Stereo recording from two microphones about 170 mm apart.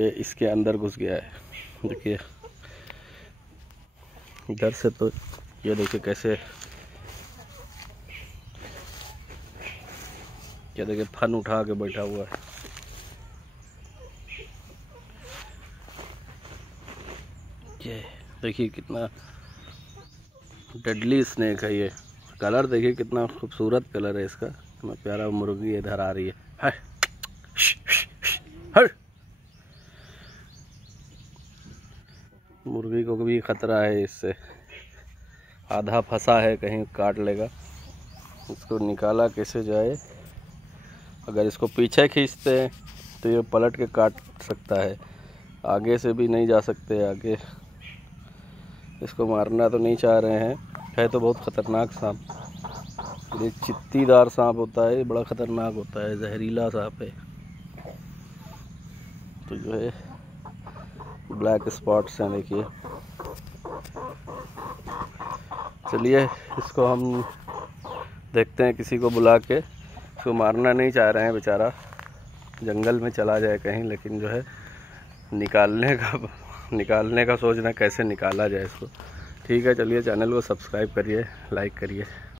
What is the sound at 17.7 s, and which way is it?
Speech, centre (ahead or behind).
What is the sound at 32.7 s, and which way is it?
Speech, 10° right (ahead or behind).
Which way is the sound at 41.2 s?
5° right (ahead or behind).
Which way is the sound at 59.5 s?
5° left (ahead or behind).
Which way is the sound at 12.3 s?
10° left (ahead or behind).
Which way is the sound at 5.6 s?
5° right (ahead or behind).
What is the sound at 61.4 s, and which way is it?
Speech, 10° left (ahead or behind).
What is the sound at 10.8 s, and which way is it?
Speech, centre (ahead or behind).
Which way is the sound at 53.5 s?
10° left (ahead or behind).